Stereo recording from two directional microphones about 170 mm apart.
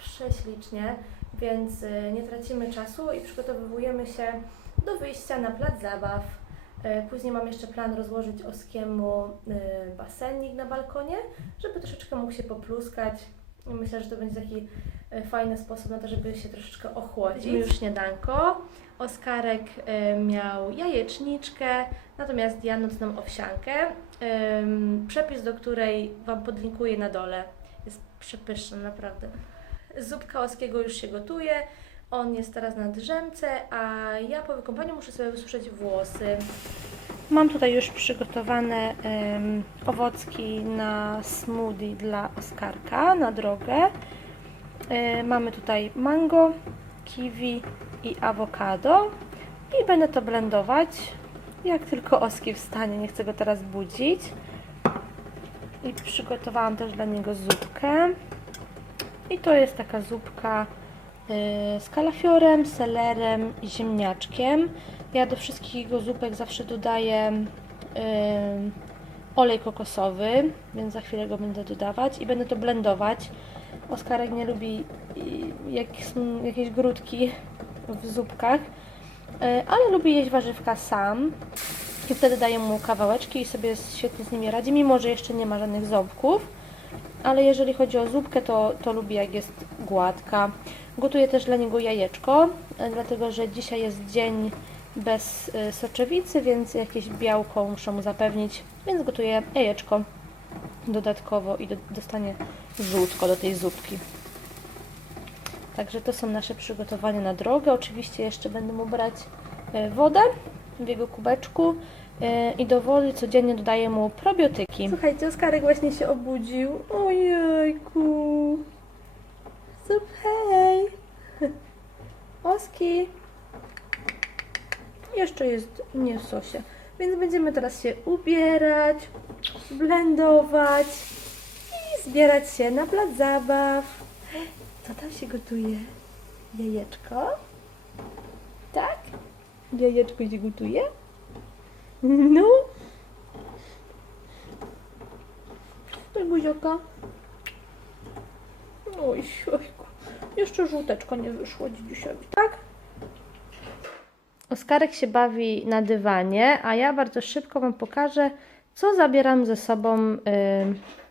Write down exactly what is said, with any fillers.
prześlicznie, więc nie tracimy czasu i przygotowujemy się do wyjścia na plac zabaw. Później mam jeszcze plan rozłożyć Oskiemu basenik na balkonie, żeby troszeczkę mógł się popluskać. Myślę, że to będzie taki fajny sposób na to, żeby się troszeczkę ochłodzić. Już śniadanko. Oskarek miał jajeczniczkę, natomiast ja nocną owsiankę. Przepis, do której Wam podlinkuję na dole. Jest przepyszny, naprawdę. Zupka Oskiego już się gotuje. On jest teraz na drzemce, a ja po wykąpaniu muszę sobie wysuszyć włosy. Mam tutaj już przygotowane um, owocki na smoothie dla Oskarka na drogę. E, mamy tutaj mango, kiwi i awokado i będę to blendować, jak tylko Oski wstanie, nie chcę go teraz budzić. I przygotowałam też dla niego zupkę. I to jest taka zupka z kalafiorem, selerem i ziemniaczkiem. Ja do wszystkich jego zupek zawsze dodaję yy, olej kokosowy, więc za chwilę go będę dodawać i będę to blendować. Oskarek nie lubi jak są jakieś grudki w zupkach, yy, ale lubi jeść warzywka sam i wtedy daję mu kawałeczki i sobie świetnie z nimi radzi, mimo że jeszcze nie ma żadnych ząbków. Ale jeżeli chodzi o zupkę, to, to lubi jak jest gładka. Gotuję też dla niego jajeczko, dlatego że dzisiaj jest dzień bez soczewicy, więc jakieś białko muszę mu zapewnić, więc gotuję jajeczko dodatkowo i do, dostanie żółtko do tej zupki. Także to są nasze przygotowania na drogę. Oczywiście jeszcze będę mu brać wodę w jego kubeczku i do wody codziennie dodaję mu probiotyki. Słuchajcie, Oskarek właśnie się obudził. Ojejku! Zup, hej! Oski! Jeszcze jest nie w sosie, więc będziemy teraz się ubierać, blendować i zbierać się na plac zabaw. Co tam się gotuje? Jajeczko? Tak? Jajeczko się gotuje? No? To buziaka. Oj, siojku. Jeszcze żółteczko nie wyszło dzisiaj, tak? Oskarek się bawi na dywanie, a ja bardzo szybko Wam pokażę, co zabieram ze sobą yy,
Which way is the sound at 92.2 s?
Centre (ahead or behind).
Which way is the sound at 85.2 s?
15° left (ahead or behind).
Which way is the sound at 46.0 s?
10° left (ahead or behind).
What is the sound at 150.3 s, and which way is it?
Speech, 10° left (ahead or behind).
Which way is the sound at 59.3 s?
10° left (ahead or behind).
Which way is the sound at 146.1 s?
20° left (ahead or behind).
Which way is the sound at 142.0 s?
35° left (ahead or behind).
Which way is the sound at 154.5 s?
Centre (ahead or behind).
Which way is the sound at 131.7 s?
20° left (ahead or behind).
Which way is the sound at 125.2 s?
20° left (ahead or behind).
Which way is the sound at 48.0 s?
10° left (ahead or behind).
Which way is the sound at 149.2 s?
35° left (ahead or behind).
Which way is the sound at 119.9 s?
25° left (ahead or behind).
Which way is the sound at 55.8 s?
15° left (ahead or behind).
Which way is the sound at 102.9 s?
Centre (ahead or behind).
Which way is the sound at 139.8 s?
35° left (ahead or behind).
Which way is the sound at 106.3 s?
15° left (ahead or behind).